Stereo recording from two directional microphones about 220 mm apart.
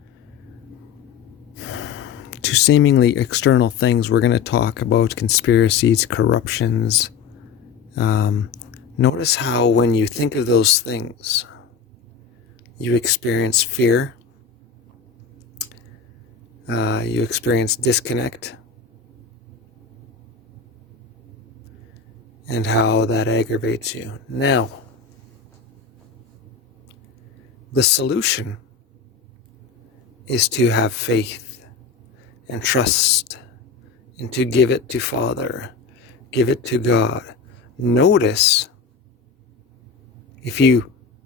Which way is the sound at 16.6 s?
50° left (ahead or behind).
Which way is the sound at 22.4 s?
50° left (ahead or behind).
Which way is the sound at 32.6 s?
50° left (ahead or behind).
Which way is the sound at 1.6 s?
55° left (ahead or behind).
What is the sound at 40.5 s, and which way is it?
Speech, 50° left (ahead or behind).